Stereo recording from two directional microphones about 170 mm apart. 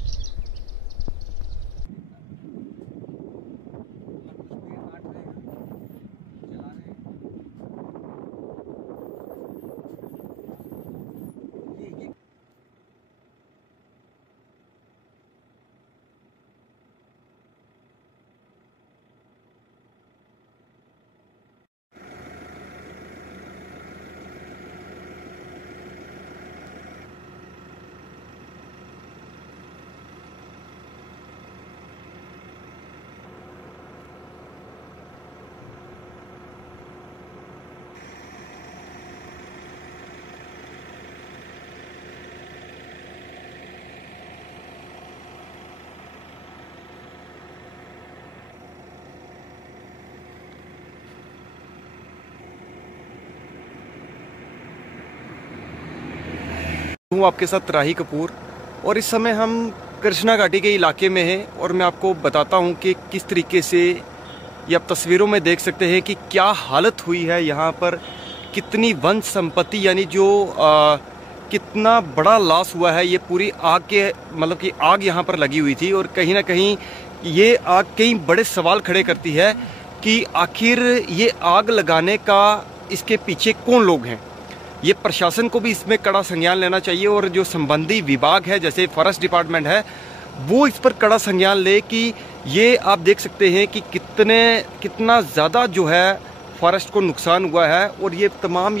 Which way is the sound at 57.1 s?
Centre (ahead or behind).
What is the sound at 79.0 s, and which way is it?
Speech, 5° left (ahead or behind).